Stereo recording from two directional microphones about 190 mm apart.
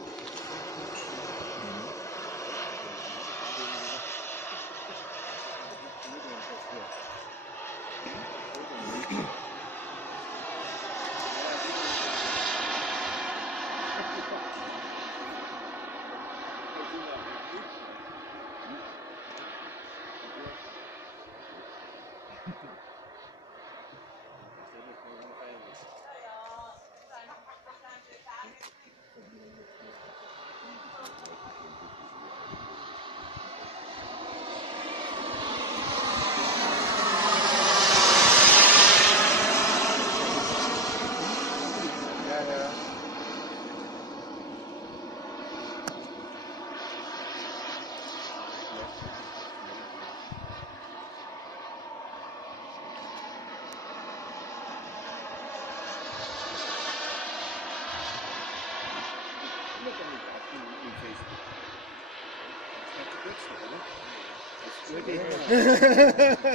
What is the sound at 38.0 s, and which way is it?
Vehicle, centre (ahead or behind).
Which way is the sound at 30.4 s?
30° right (ahead or behind).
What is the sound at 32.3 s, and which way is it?
Vehicle, 25° right (ahead or behind).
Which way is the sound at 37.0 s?
10° right (ahead or behind).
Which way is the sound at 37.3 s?
25° right (ahead or behind).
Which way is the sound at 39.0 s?
10° left (ahead or behind).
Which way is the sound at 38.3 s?
10° right (ahead or behind).